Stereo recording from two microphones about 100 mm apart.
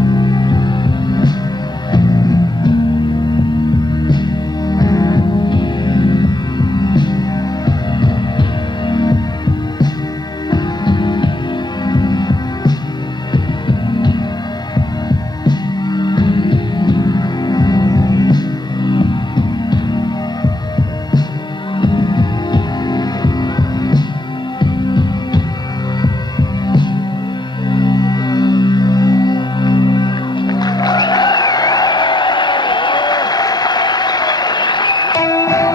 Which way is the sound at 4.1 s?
45° left (ahead or behind).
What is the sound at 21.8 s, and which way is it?
Heart sounds, 50° left (ahead or behind).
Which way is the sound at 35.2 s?
35° left (ahead or behind).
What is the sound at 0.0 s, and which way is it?
Music, 45° left (ahead or behind).